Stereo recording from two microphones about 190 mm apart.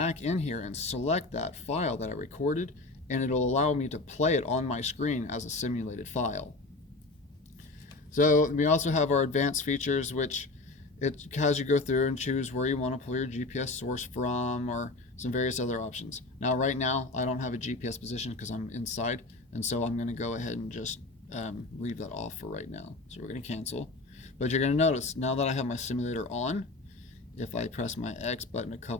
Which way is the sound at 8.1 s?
45° left (ahead or behind).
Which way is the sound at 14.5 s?
40° left (ahead or behind).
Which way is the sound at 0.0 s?
35° left (ahead or behind).